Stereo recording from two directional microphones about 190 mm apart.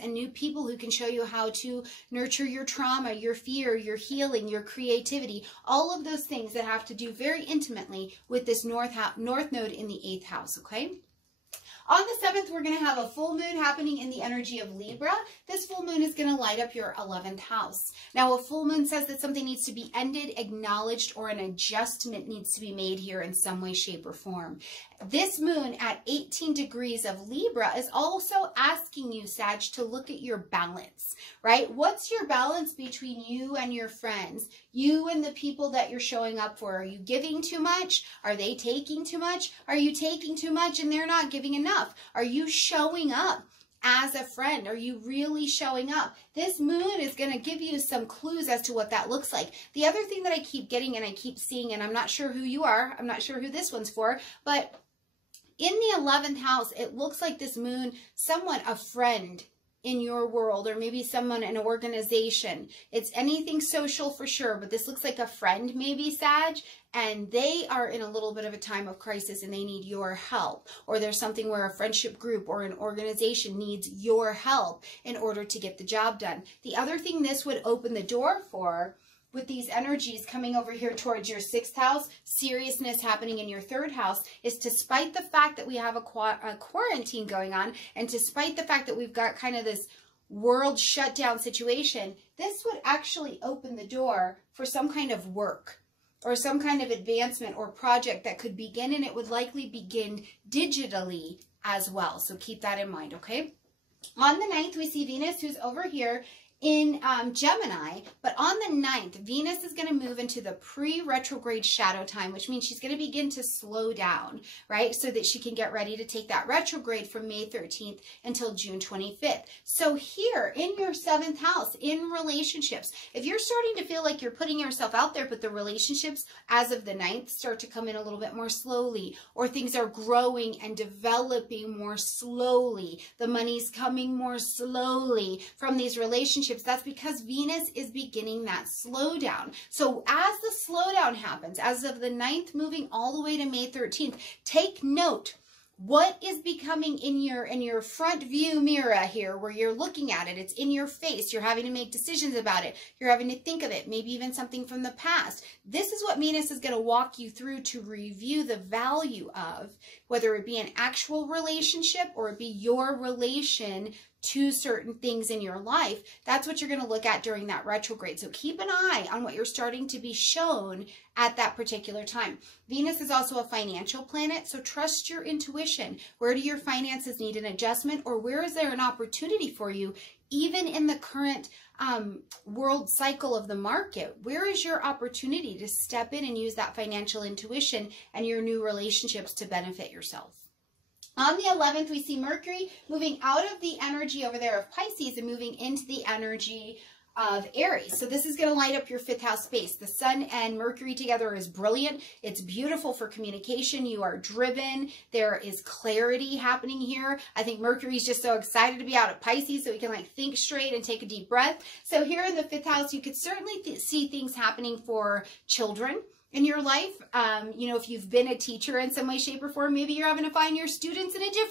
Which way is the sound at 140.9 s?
10° left (ahead or behind).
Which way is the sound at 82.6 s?
20° left (ahead or behind).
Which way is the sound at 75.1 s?
5° left (ahead or behind).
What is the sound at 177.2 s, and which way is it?
A woman's voice, 10° left (ahead or behind).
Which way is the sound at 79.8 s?
10° left (ahead or behind).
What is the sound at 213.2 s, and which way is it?
Speech, 10° left (ahead or behind).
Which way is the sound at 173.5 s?
10° left (ahead or behind).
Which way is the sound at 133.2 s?
15° left (ahead or behind).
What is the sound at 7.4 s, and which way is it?
Speech, 15° left (ahead or behind).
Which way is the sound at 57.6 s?
15° left (ahead or behind).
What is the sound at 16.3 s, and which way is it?
A woman's voice, 25° left (ahead or behind).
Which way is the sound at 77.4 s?
10° left (ahead or behind).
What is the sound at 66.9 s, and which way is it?
Speech, 10° left (ahead or behind).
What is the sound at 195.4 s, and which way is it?
A woman's voice, 15° left (ahead or behind).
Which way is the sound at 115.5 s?
10° left (ahead or behind).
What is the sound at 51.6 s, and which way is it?
Speech, 10° left (ahead or behind).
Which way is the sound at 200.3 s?
5° left (ahead or behind).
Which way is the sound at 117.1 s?
15° left (ahead or behind).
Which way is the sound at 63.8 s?
10° left (ahead or behind).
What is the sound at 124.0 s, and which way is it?
Speech, 5° left (ahead or behind).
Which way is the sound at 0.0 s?
15° left (ahead or behind).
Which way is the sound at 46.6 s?
10° left (ahead or behind).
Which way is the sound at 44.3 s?
10° left (ahead or behind).